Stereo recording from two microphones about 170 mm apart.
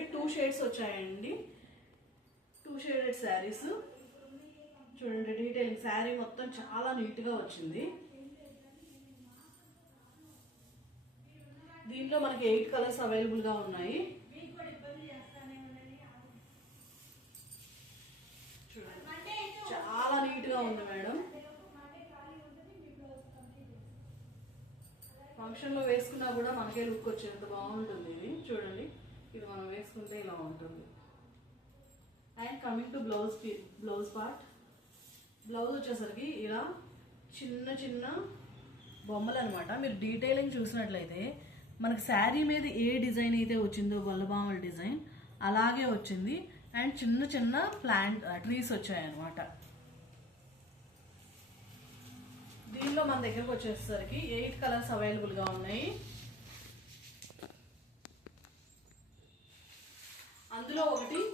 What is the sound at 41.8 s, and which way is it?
A woman's voice, 85° left.